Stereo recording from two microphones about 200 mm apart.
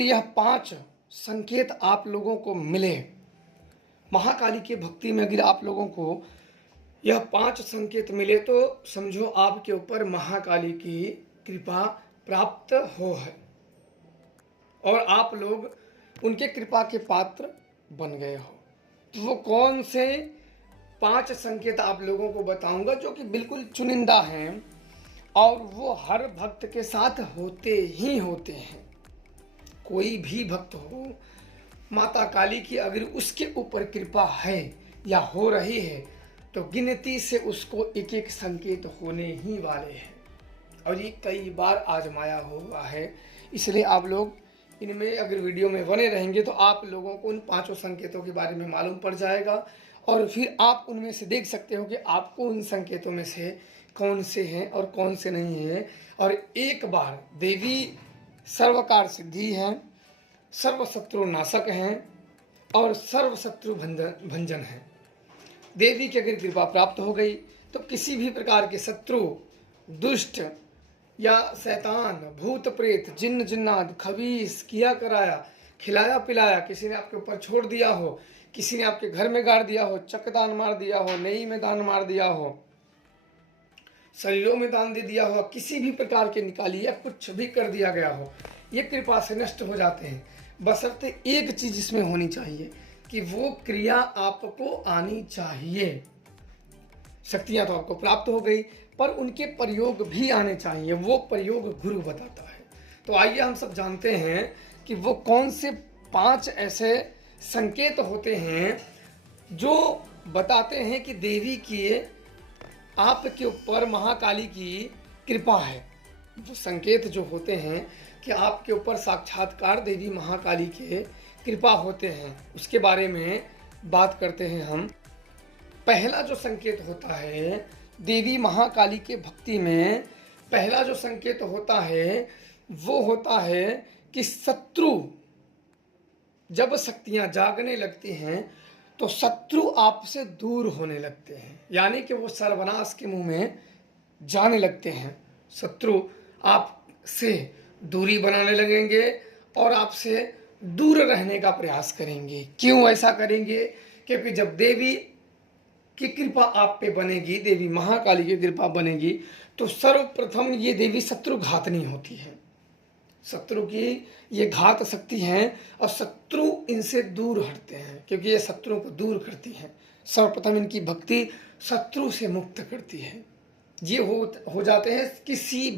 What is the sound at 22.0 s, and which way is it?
Speech, 40° left (ahead or behind).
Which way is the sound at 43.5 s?
25° left (ahead or behind).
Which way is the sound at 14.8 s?
35° left (ahead or behind).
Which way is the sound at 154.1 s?
40° left (ahead or behind).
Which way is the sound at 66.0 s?
30° left (ahead or behind).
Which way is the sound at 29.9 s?
35° left (ahead or behind).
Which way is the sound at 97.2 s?
30° left (ahead or behind).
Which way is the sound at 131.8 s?
35° left (ahead or behind).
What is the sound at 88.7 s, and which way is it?
Speech, 35° left (ahead or behind).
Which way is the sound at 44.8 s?
30° left (ahead or behind).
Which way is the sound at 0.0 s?
25° left (ahead or behind).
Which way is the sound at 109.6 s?
30° left (ahead or behind).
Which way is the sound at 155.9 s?
40° left (ahead or behind).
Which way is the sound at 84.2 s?
35° left (ahead or behind).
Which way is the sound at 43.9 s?
15° left (ahead or behind).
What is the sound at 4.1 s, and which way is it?
Speech, 30° left (ahead or behind).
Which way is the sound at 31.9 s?
35° left (ahead or behind).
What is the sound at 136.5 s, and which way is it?
Speech, 30° left (ahead or behind).